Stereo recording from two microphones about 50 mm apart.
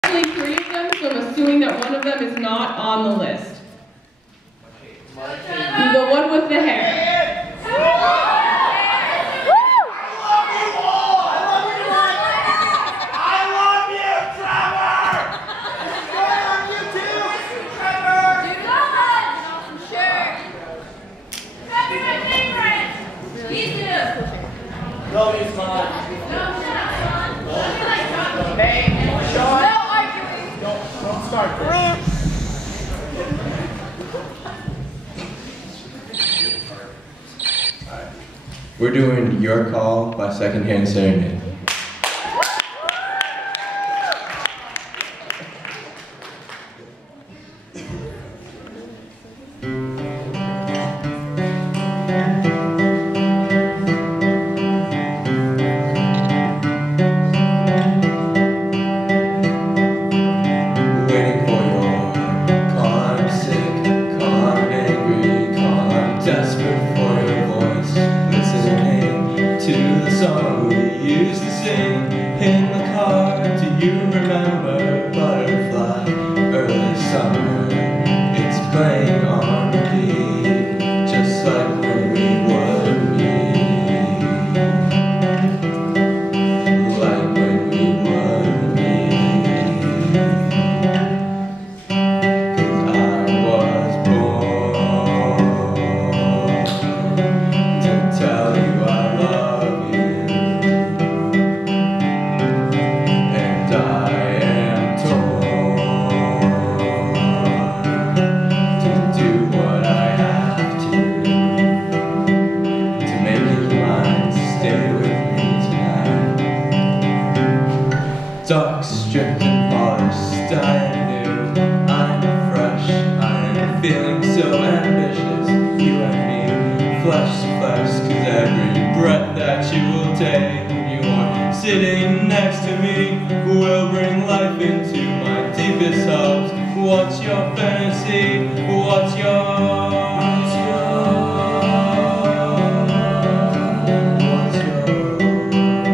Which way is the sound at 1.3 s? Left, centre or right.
Left.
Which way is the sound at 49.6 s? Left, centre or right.
Centre.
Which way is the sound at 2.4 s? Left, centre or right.
Centre.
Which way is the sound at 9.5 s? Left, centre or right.
Left.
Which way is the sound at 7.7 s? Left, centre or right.
Left.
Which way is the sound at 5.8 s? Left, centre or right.
Centre.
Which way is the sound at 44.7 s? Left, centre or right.
Left.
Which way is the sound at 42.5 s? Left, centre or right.
Left.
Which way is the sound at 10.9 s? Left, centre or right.
Left.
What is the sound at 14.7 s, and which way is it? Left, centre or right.
Battle cry, centre.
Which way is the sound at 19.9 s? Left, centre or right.
Left.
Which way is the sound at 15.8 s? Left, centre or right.
Left.